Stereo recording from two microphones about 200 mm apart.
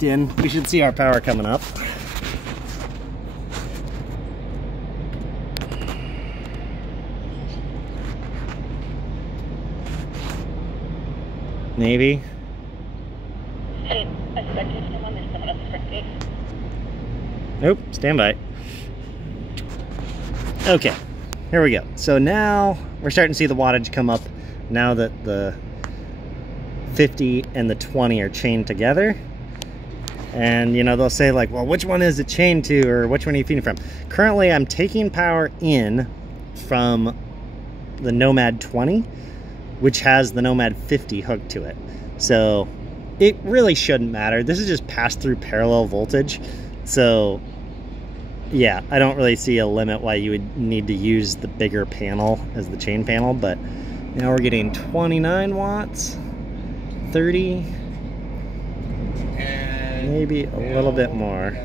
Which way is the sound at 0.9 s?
15° right (ahead or behind).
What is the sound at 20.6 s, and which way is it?
Speech, 5° left (ahead or behind).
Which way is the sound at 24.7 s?
Centre (ahead or behind).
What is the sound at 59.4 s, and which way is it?
Music, 45° left (ahead or behind).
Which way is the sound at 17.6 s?
5° right (ahead or behind).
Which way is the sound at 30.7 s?
Centre (ahead or behind).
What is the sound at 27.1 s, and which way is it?
Speech, 15° right (ahead or behind).